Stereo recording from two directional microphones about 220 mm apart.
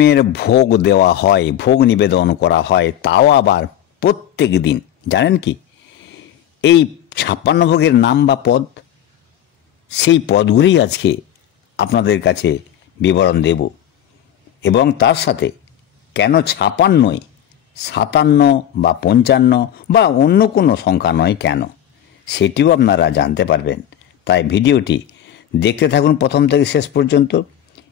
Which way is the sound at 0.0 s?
45° left (ahead or behind).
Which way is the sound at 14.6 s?
50° left (ahead or behind).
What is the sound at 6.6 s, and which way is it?
Speech, 55° left (ahead or behind).